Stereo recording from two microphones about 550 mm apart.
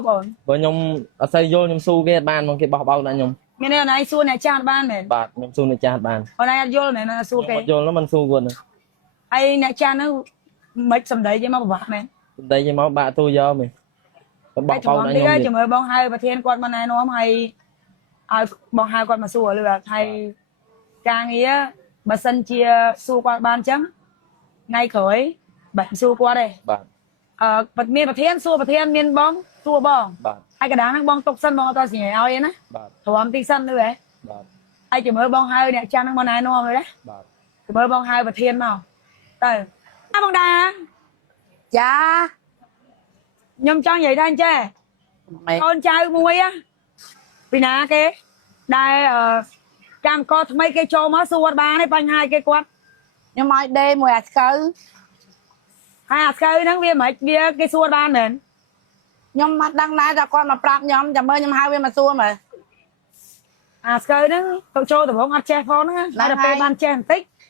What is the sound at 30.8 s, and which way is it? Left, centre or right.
A woman's voice, left.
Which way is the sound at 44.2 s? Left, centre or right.
Left.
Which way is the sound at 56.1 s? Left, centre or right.
Left.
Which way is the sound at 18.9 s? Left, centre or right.
Left.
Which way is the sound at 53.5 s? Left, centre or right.
Right.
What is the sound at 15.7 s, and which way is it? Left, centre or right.
A woman's voice, left.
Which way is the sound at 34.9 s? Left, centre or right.
Left.